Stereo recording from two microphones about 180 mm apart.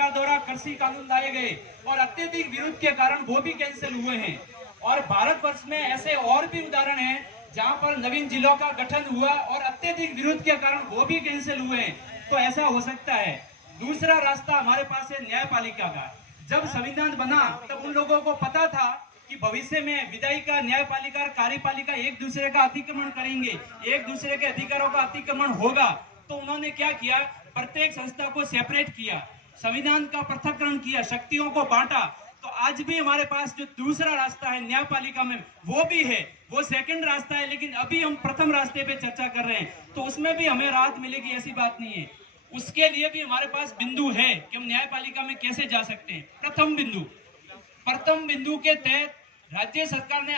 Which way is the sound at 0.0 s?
65° right (ahead or behind).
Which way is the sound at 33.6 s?
45° right (ahead or behind).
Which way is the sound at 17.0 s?
70° right (ahead or behind).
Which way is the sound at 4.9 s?
50° right (ahead or behind).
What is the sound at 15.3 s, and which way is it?
A man's voice, 70° right (ahead or behind).